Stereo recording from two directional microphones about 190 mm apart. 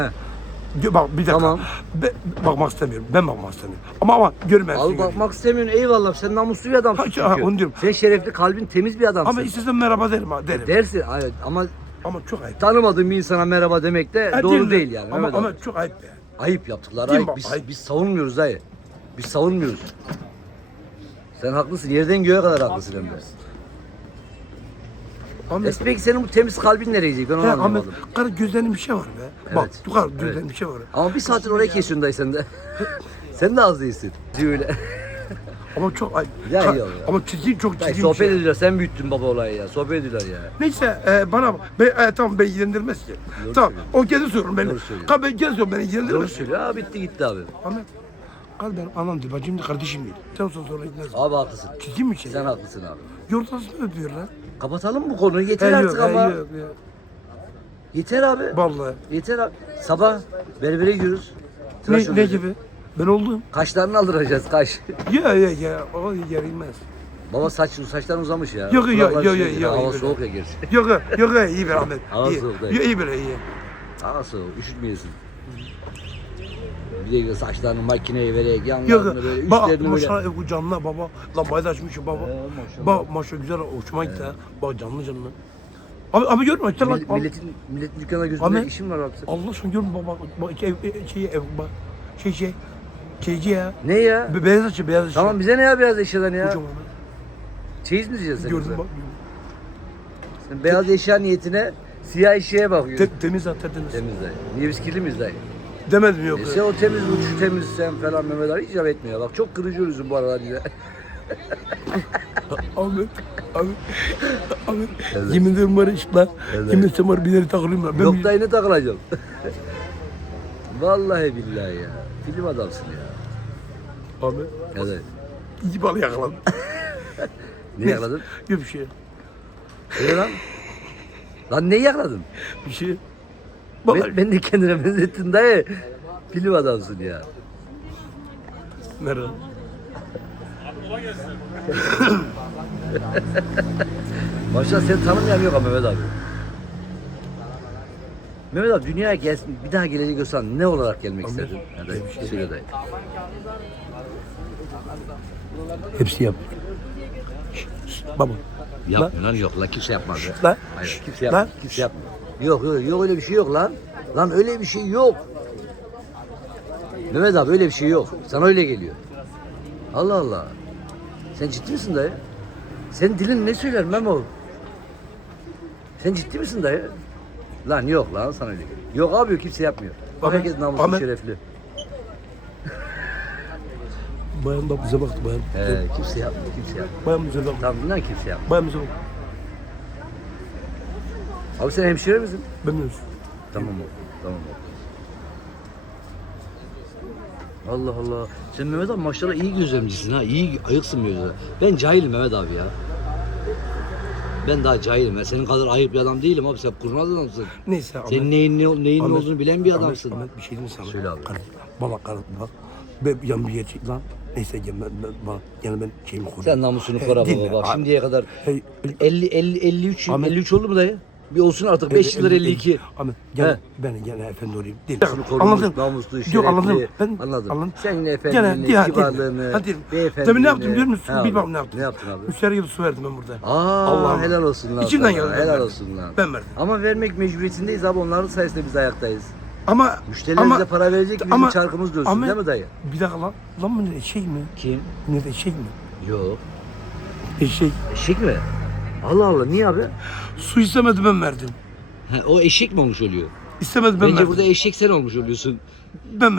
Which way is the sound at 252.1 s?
35° left (ahead or behind).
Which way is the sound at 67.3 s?
15° right (ahead or behind).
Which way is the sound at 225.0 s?
15° right (ahead or behind).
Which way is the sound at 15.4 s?
Centre (ahead or behind).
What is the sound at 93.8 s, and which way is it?
Speech, 10° right (ahead or behind).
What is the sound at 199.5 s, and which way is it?
A man's voice, 30° left (ahead or behind).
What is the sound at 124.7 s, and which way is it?
A man's voice, 15° right (ahead or behind).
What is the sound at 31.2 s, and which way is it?
A man's voice, 15° right (ahead or behind).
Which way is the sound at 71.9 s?
20° left (ahead or behind).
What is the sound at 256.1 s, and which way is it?
Speech, centre (ahead or behind).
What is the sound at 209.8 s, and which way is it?
Speech, 35° left (ahead or behind).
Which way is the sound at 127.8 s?
15° right (ahead or behind).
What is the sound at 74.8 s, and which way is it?
Speech, 20° left (ahead or behind).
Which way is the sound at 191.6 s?
10° right (ahead or behind).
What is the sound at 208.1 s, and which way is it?
A man's voice, 35° left (ahead or behind).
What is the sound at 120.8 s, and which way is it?
A man's voice, 15° right (ahead or behind).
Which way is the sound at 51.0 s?
20° right (ahead or behind).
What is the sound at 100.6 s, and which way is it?
Speech, 15° right (ahead or behind).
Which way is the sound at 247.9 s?
Centre (ahead or behind).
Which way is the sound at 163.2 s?
15° right (ahead or behind).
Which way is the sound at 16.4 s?
15° right (ahead or behind).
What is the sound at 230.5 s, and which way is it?
Speech, 15° right (ahead or behind).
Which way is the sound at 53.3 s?
Centre (ahead or behind).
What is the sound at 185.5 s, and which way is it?
A man's voice, 25° right (ahead or behind).